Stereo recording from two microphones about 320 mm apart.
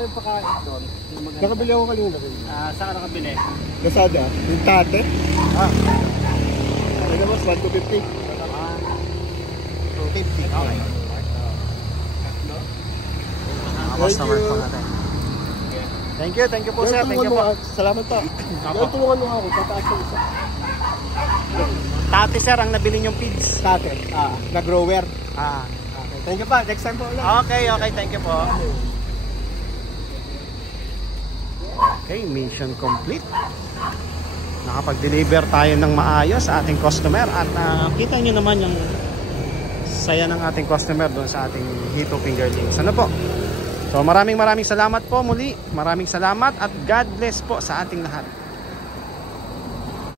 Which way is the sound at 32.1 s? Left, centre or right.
Centre.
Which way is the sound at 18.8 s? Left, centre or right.
Centre.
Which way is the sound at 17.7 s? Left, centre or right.
Left.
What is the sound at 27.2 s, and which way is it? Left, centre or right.
Speech, centre.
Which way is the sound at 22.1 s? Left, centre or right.
Centre.